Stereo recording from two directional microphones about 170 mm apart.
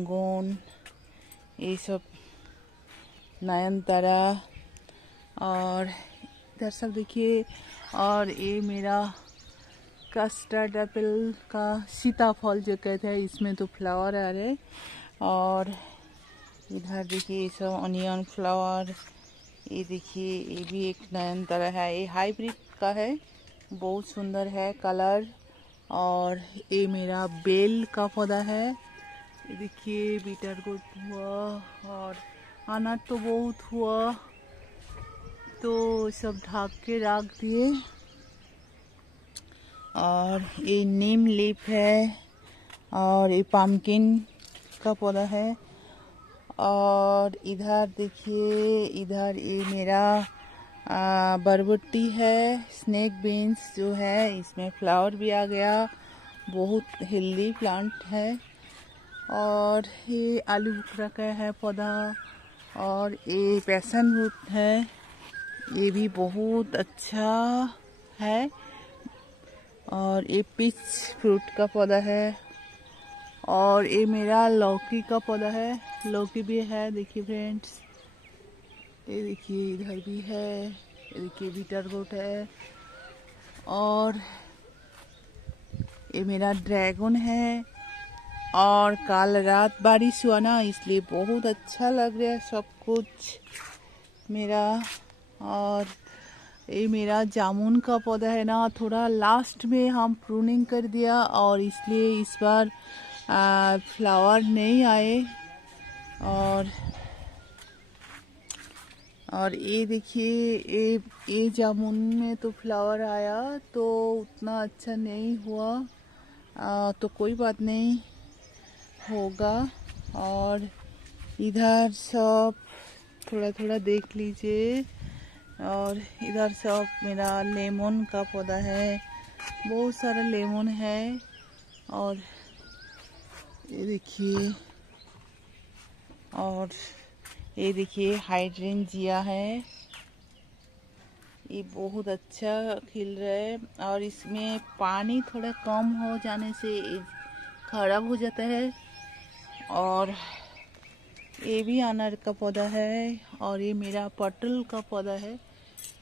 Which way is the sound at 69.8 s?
30° left (ahead or behind).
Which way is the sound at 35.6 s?
5° left (ahead or behind).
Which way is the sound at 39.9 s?
45° left (ahead or behind).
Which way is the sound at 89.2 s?
25° left (ahead or behind).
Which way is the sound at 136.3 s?
15° right (ahead or behind).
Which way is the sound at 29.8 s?
5° left (ahead or behind).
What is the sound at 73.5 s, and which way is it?
Speech, 15° left (ahead or behind).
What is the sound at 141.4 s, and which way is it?
Speech, 5° right (ahead or behind).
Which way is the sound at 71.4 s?
5° right (ahead or behind).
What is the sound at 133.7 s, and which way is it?
Speech, 20° right (ahead or behind).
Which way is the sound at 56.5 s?
30° left (ahead or behind).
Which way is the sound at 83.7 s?
30° left (ahead or behind).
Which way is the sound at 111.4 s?
30° left (ahead or behind).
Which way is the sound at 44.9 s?
20° left (ahead or behind).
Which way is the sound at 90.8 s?
30° left (ahead or behind).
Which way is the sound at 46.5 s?
25° left (ahead or behind).